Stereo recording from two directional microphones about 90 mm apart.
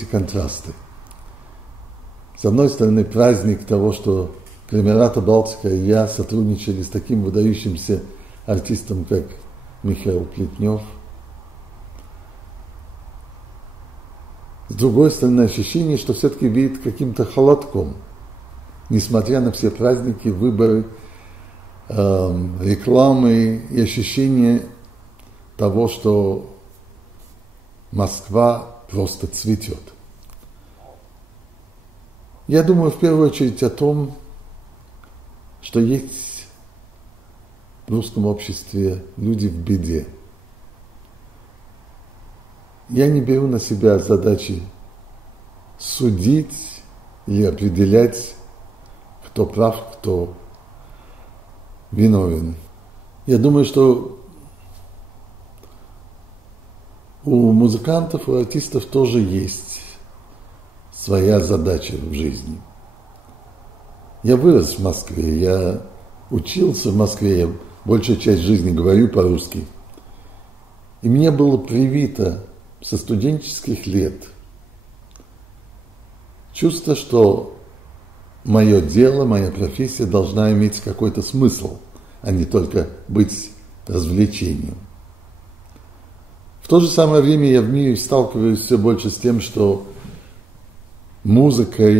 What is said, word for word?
контрасты. С одной стороны, праздник того, что Кремерата Балтская и я сотрудничали с таким выдающимся артистом, как Михаил Плетнев. С другой стороны, ощущение, что все-таки веет каким-то холодком. Несмотря на все праздники, выборы, э, рекламы и ощущение того, что Москва просто цветет. Я думаю в первую очередь о том, что есть в русском обществе люди в беде. Я не беру на себя задачи судить или определять, кто прав, кто виновен. Я думаю, что у музыкантов, у артистов тоже есть своя задача в жизни. Я вырос в Москве, я учился в Москве, я большую часть жизни говорю по-русски. И мне было привито со студенческих лет чувство, что мое дело, моя профессия должна иметь какой-то смысл, а не только быть развлечением. В то же самое время я в мире сталкиваюсь все больше с тем, что музыка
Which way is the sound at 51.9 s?
15° right (ahead or behind).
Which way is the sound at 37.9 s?
15° right (ahead or behind).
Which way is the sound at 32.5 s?
15° right (ahead or behind).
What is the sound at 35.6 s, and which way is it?
Speech, 15° right (ahead or behind).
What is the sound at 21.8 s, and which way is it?
A man's voice, 15° right (ahead or behind).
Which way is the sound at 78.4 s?
15° right (ahead or behind).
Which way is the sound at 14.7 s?
15° right (ahead or behind).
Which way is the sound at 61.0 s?
20° right (ahead or behind).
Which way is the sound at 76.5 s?
15° right (ahead or behind).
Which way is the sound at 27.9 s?
15° right (ahead or behind).